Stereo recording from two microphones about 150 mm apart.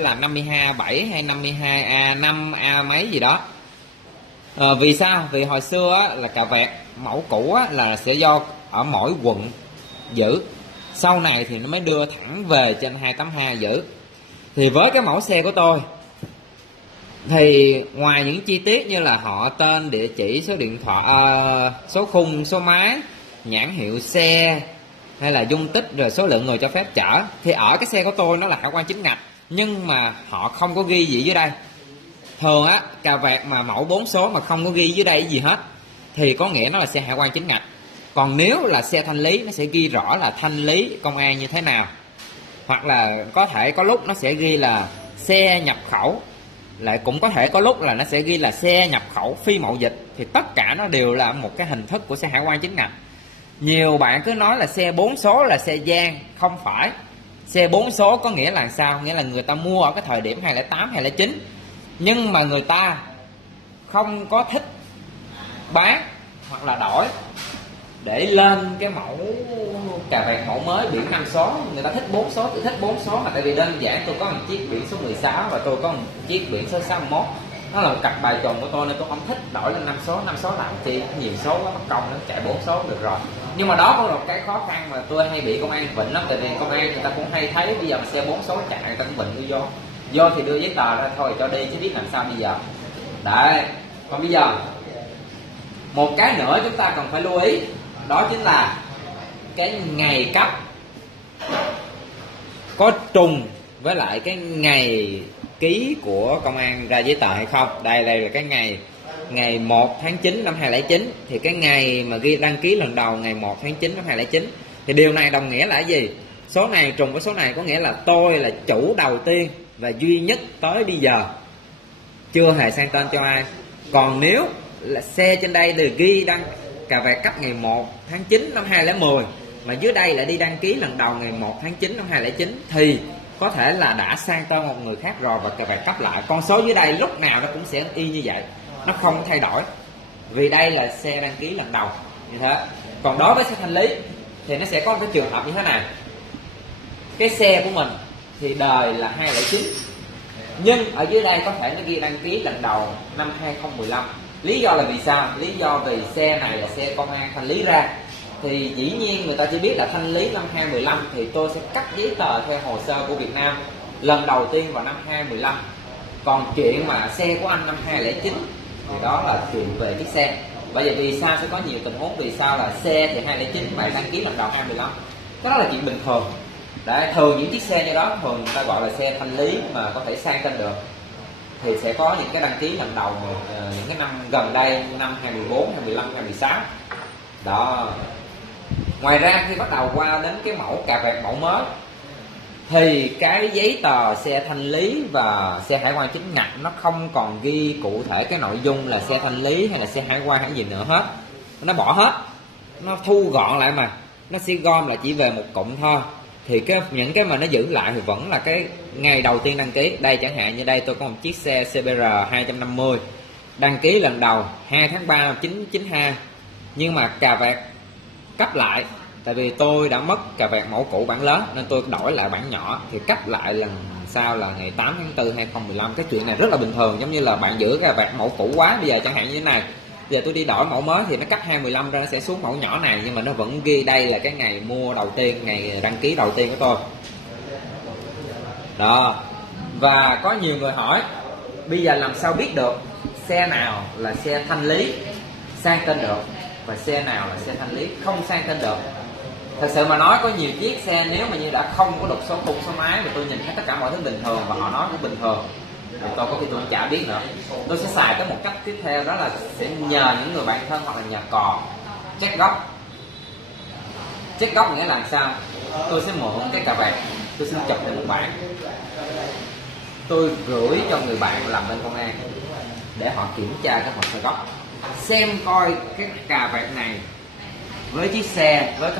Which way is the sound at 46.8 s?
50° left (ahead or behind).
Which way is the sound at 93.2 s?
30° left (ahead or behind).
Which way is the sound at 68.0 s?
50° left (ahead or behind).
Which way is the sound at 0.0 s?
50° left (ahead or behind).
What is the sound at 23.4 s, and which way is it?
Speech, 50° left (ahead or behind).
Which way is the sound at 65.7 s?
45° left (ahead or behind).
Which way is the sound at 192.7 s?
50° left (ahead or behind).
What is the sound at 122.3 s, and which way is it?
Speech, 65° left (ahead or behind).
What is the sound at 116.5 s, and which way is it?
Speech, 55° left (ahead or behind).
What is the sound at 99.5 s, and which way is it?
A woman's voice, 40° left (ahead or behind).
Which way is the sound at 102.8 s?
50° left (ahead or behind).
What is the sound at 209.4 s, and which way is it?
A man's voice, 50° left (ahead or behind).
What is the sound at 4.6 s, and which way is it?
Speech, 45° left (ahead or behind).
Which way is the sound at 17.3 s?
55° left (ahead or behind).